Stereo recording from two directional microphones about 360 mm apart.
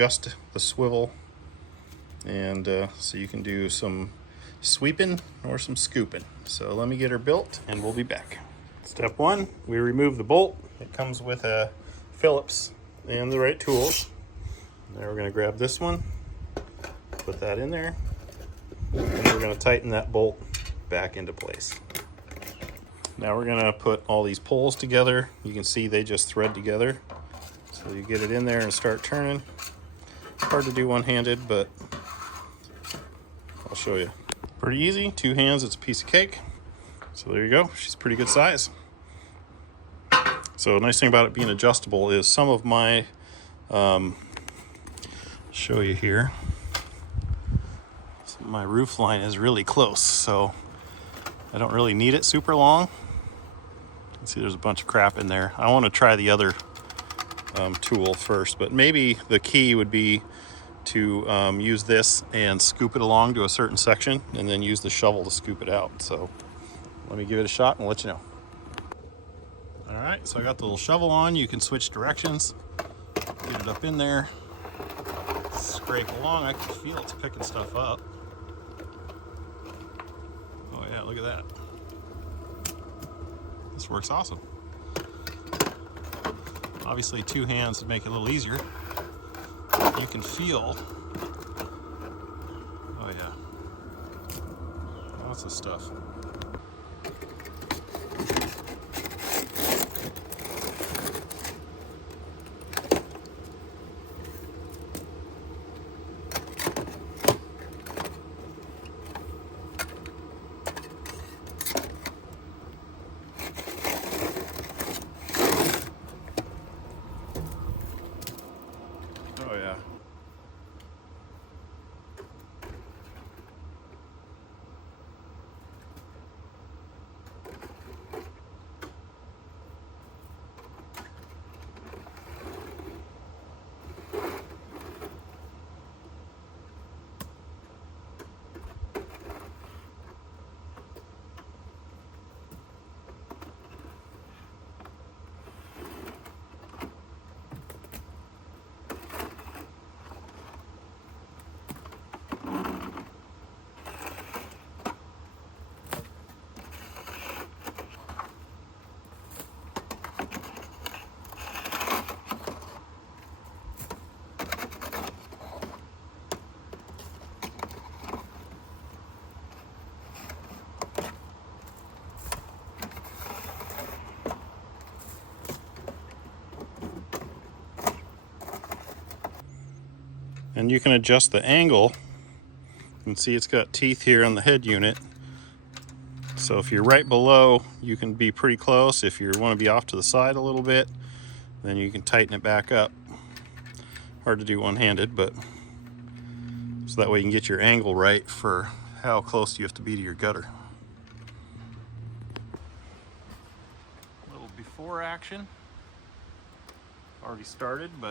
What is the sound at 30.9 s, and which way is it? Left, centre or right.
Speech, centre.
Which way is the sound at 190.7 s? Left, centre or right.
Centre.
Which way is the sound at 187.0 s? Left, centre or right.
Centre.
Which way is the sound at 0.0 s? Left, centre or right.
Centre.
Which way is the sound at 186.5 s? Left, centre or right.
Right.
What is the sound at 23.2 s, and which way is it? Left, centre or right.
Speech, centre.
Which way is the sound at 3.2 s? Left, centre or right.
Right.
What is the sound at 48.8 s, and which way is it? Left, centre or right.
Speech, centre.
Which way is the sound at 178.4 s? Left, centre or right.
Centre.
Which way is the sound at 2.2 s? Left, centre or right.
Right.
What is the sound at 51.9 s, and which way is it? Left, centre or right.
Speech, centre.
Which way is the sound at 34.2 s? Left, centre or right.
Centre.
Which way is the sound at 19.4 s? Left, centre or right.
Centre.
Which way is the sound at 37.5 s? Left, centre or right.
Centre.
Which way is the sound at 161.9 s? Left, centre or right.
Centre.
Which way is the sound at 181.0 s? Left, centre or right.
Right.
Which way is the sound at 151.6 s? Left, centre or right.
Centre.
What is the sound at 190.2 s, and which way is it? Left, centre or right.
Speech, right.